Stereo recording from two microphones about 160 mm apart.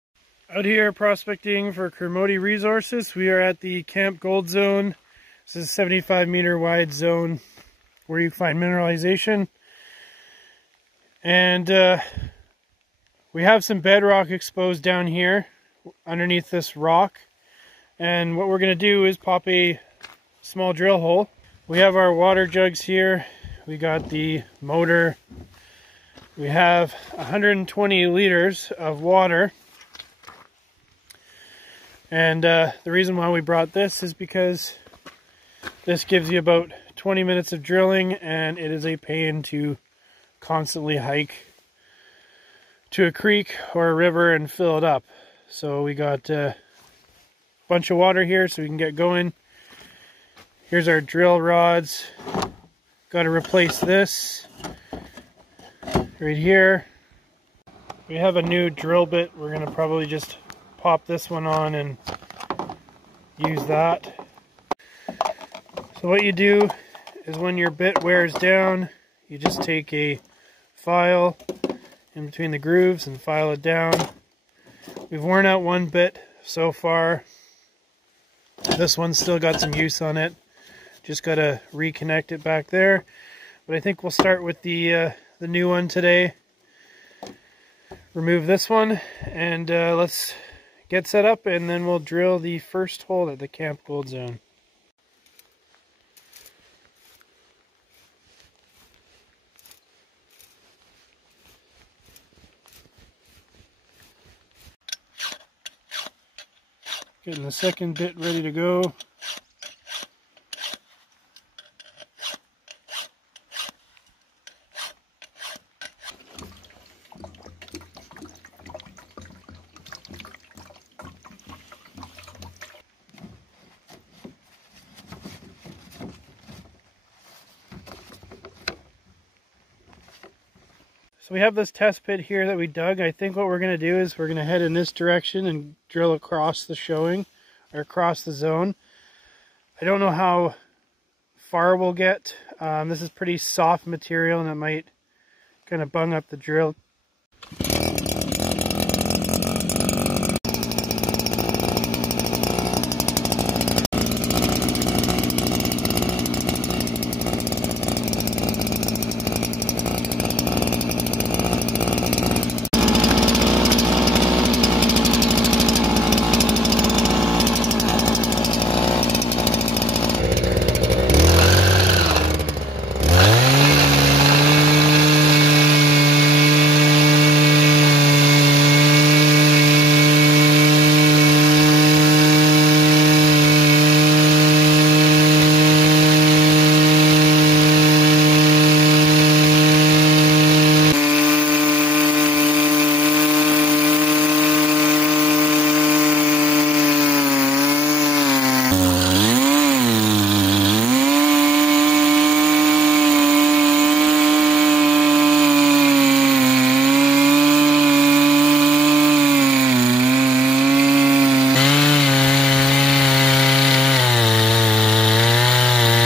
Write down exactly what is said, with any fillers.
Out here prospecting for Kermode resources. We are at the Camp Gold Zone. This is a seventy-five meter wide zone where you find mineralization. And uh, we have some bedrock exposed down here underneath this rock. And what we're going to do is pop a small drill hole. We have our water jugs here. We got the motor. We have one hundred twenty liters of water. And uh, the reason why we brought this is because this gives you about twenty minutes of drilling, and it is a pain to constantly hike to a creek or a river and fill it up. So we got a bunch of water here so we can get going. Here's our drill rods. Got to replace this right here. We have a new drill bit. We're going to probably just pop this one on and use that. So what you do is when your bit wears down, you just take a file in between the grooves and file it down. We've worn out one bit so far. This one's still got some use on it. Just got to reconnect it back there. But I think we'll start with the uh, the new one today. Remove this one and uh, let's get set up, and then we'll drill the first hole at the Camp Gold Zone. Getting the second bit ready to go. So we have this test pit here that we dug. I think what we're going to do is we're going to head in this direction and drill across the showing, or across the zone. I don't know how far we'll get. Um, this is pretty soft material and it might kind of bung up the drill.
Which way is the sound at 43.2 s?
5° left (ahead or behind).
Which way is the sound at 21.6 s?
10° left (ahead or behind).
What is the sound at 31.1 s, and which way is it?
Speech, 10° left (ahead or behind).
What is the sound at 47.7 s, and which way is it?
Speech, 10° left (ahead or behind).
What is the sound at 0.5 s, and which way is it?
Speech, 10° left (ahead or behind).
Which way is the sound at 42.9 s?
5° left (ahead or behind).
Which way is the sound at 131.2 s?
10° left (ahead or behind).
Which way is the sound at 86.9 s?
15° left (ahead or behind).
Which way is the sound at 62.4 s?
15° right (ahead or behind).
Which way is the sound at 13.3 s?
5° left (ahead or behind).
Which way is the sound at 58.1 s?
5° right (ahead or behind).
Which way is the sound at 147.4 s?
15° left (ahead or behind).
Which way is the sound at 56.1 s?
5° left (ahead or behind).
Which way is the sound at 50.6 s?
10° left (ahead or behind).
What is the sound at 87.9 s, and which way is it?
Speech, 5° left (ahead or behind).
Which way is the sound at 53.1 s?
5° left (ahead or behind).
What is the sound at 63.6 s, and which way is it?
Speech, 5° right (ahead or behind).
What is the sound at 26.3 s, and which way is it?
Speech, 5° left (ahead or behind).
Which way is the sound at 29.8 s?
20° left (ahead or behind).